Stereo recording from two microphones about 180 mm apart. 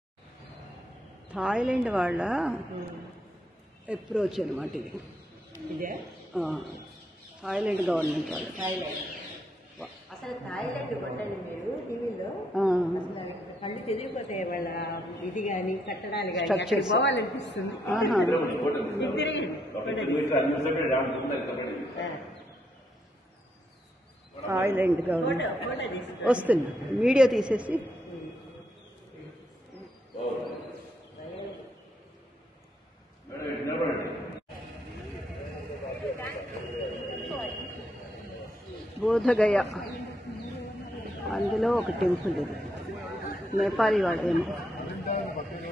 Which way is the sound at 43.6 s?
Centre (ahead or behind).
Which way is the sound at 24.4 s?
15° right (ahead or behind).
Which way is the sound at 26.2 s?
5° right (ahead or behind).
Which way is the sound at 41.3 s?
Centre (ahead or behind).